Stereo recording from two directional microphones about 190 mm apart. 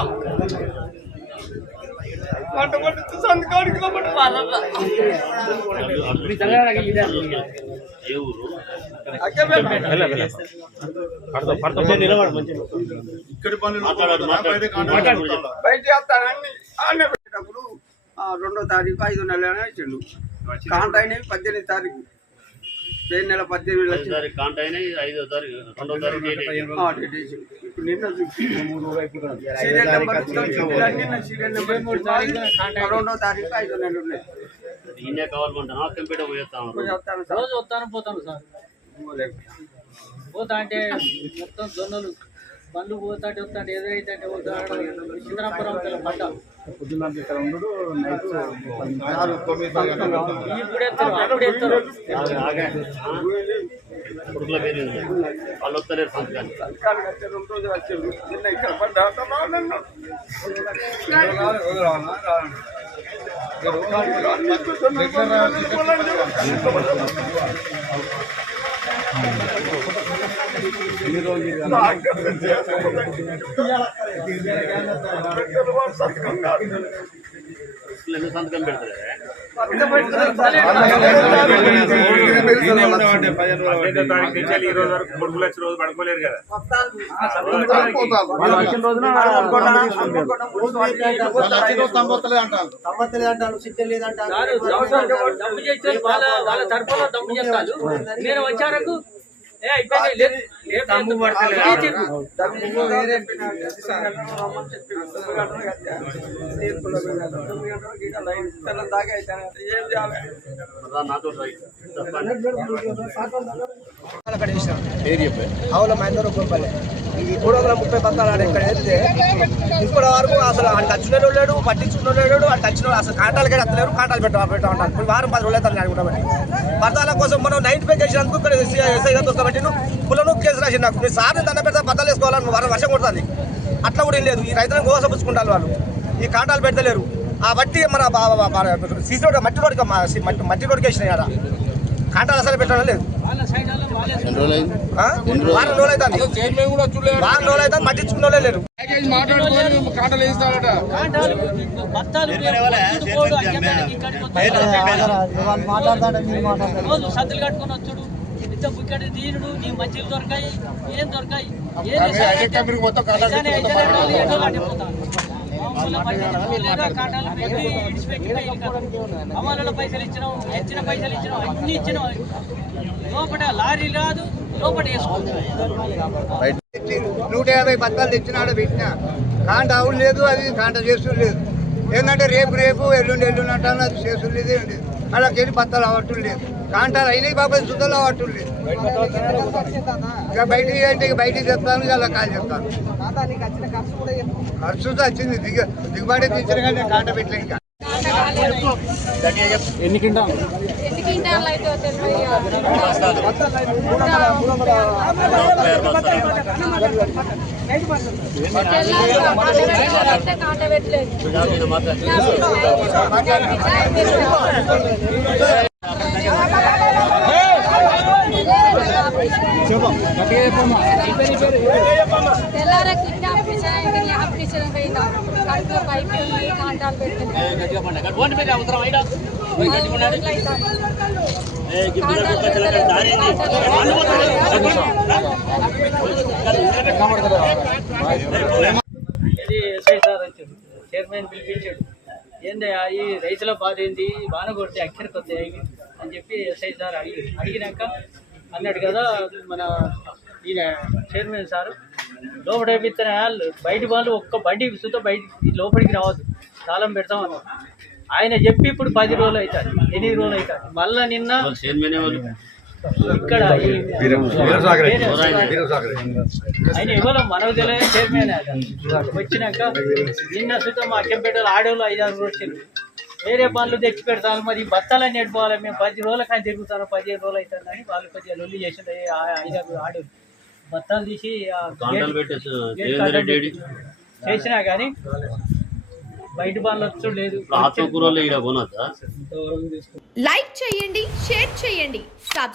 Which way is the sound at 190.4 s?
Centre (ahead or behind).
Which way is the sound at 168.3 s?
10° left (ahead or behind).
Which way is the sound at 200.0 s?
40° left (ahead or behind).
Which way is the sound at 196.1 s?
Centre (ahead or behind).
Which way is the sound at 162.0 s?
55° right (ahead or behind).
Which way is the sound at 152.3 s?
60° right (ahead or behind).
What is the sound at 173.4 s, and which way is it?
Speech, 5° left (ahead or behind).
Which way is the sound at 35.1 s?
5° right (ahead or behind).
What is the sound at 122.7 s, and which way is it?
A man's voice, 5° right (ahead or behind).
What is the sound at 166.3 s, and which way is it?
Speech, 55° right (ahead or behind).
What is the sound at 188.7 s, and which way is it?
Speech, 10° left (ahead or behind).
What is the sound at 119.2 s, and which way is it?
Speech, 40° left (ahead or behind).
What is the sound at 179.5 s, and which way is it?
Speech, centre (ahead or behind).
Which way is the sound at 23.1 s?
10° left (ahead or behind).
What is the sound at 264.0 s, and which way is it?
Speech, 5° left (ahead or behind).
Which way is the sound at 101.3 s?
Centre (ahead or behind).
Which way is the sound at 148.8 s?
60° right (ahead or behind).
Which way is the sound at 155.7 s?
15° right (ahead or behind).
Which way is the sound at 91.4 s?
30° right (ahead or behind).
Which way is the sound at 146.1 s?
25° right (ahead or behind).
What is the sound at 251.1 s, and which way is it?
Speech, 10° left (ahead or behind).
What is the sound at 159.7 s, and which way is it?
Speech, 5° left (ahead or behind).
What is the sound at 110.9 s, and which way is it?
A man's voice, 5° right (ahead or behind).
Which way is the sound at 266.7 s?
5° left (ahead or behind).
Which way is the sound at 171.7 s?
5° left (ahead or behind).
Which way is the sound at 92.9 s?
Centre (ahead or behind).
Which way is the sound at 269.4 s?
5° left (ahead or behind).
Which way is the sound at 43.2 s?
5° left (ahead or behind).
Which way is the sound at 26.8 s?
10° left (ahead or behind).